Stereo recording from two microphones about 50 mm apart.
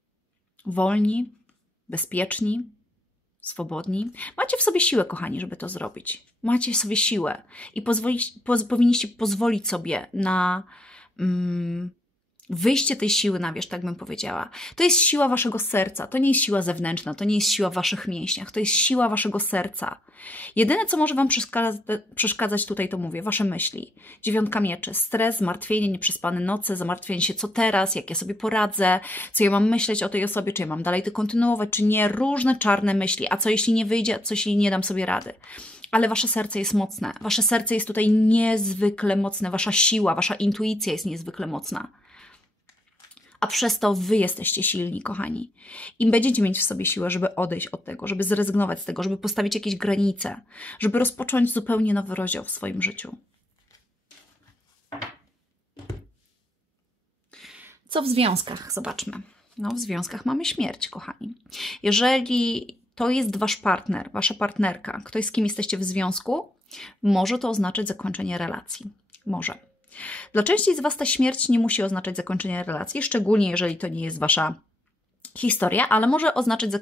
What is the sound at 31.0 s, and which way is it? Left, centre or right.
Speech, centre.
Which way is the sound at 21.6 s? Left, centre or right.
Left.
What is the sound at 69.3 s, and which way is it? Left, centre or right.
A woman's voice, left.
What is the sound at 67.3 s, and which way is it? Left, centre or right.
Speech, centre.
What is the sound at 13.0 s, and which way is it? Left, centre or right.
Speech, centre.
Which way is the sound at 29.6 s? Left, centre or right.
Centre.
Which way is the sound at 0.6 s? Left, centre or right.
Left.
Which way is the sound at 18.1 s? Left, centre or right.
Centre.